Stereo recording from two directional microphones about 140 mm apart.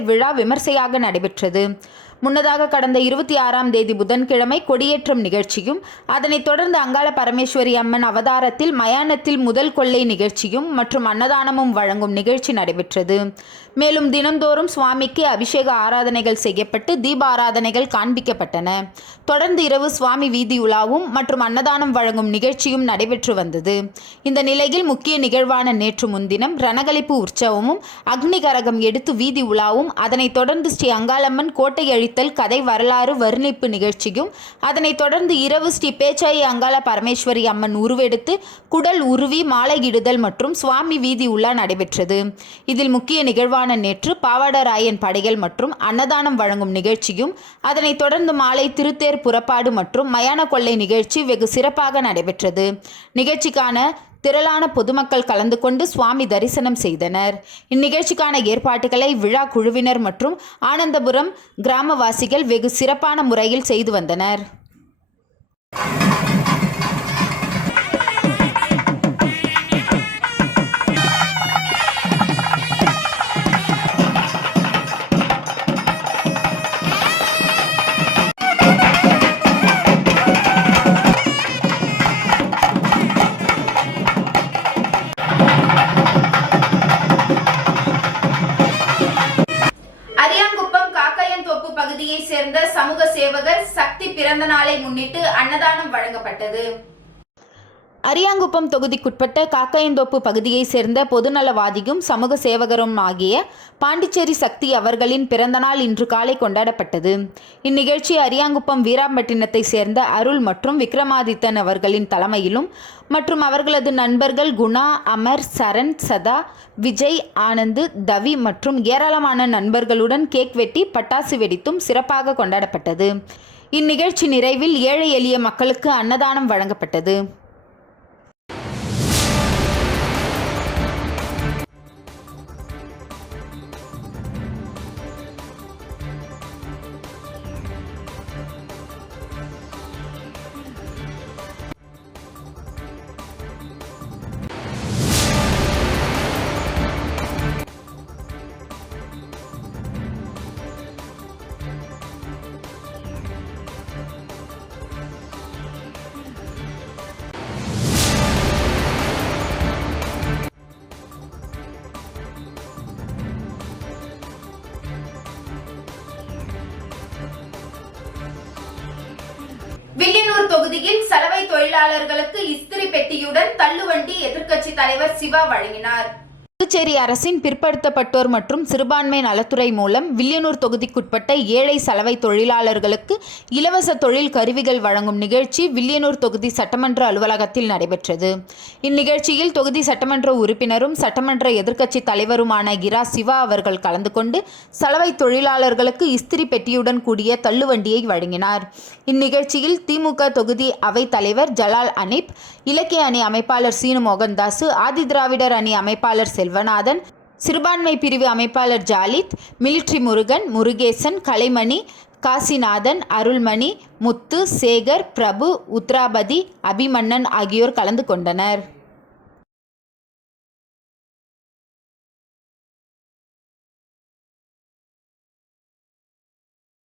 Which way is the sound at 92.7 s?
10° left (ahead or behind).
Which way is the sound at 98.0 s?
45° left (ahead or behind).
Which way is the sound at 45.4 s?
35° left (ahead or behind).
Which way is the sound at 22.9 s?
40° left (ahead or behind).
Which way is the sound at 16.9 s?
30° left (ahead or behind).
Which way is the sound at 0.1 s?
35° left (ahead or behind).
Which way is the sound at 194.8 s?
25° left (ahead or behind).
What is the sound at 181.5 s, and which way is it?
A woman's voice, 35° left (ahead or behind).